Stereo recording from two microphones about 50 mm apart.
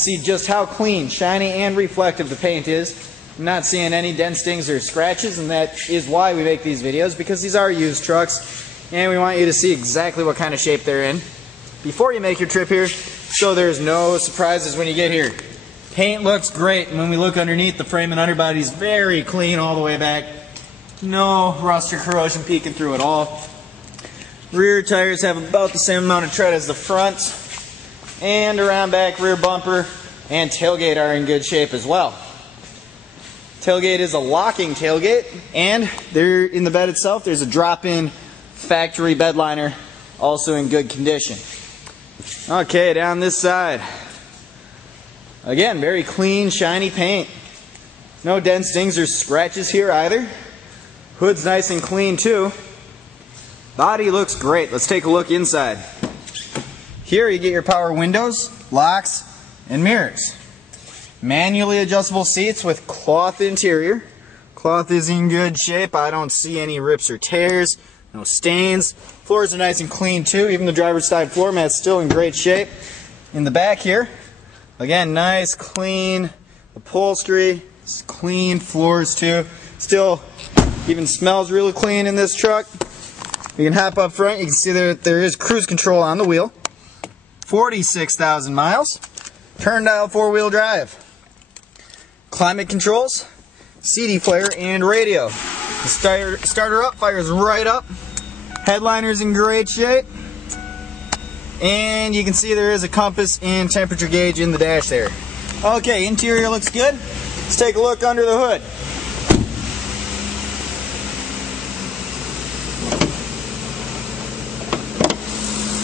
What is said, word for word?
See just how clean, shiny, and reflective the paint is. I'm not seeing any dent stings or scratches, and that is why we make these videos, because these are used trucks, and we want you to see exactly what kind of shape they're in before you make your trip here, so there's no surprises when you get here. Paint looks great, and when we look underneath, the frame and underbody is very clean all the way back. No rust or corrosion peeking through at all. Rear tires have about the same amount of tread as the front, and around back, rear bumper and tailgate are in good shape as well. Tailgate is a locking tailgate, and there in the bed itself there's a drop-in factory bed liner, also in good condition. Okay, down this side. Again, very clean, shiny paint. No dent stings or scratches here either. Hood's nice and clean too. Body looks great. Let's take a look inside. Here you get your power windows, locks, and mirrors. Manually adjustable seats with cloth interior. Cloth is in good shape. I don't see any rips or tears, no stains. Floors are nice and clean too. Even the driver's side floor mat's still in great shape. In the back here, again, nice, clean upholstery, clean floors too. Still even smells really clean in this truck. You can hop up front. You can see that there is cruise control on the wheel. forty-six thousand miles. Turn dial four-wheel drive. Climate controls, C D player, and radio. The starter, starter up fires right up. Headliner's in great shape. And you can see there is a compass and temperature gauge in the dash there. Okay, interior looks good. Let's take a look under the hood.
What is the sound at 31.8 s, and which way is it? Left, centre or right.
Speech, centre.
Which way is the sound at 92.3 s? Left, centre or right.
Centre.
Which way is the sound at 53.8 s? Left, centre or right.
Right.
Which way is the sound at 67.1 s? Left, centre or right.
Right.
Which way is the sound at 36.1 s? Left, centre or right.
Left.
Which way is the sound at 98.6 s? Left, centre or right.
Right.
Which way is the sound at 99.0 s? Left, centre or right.
Right.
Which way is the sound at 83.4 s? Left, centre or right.
Right.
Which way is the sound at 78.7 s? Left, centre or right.
Right.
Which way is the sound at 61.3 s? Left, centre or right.
Centre.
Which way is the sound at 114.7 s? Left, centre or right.
Right.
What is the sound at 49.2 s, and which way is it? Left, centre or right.
A man's voice, right.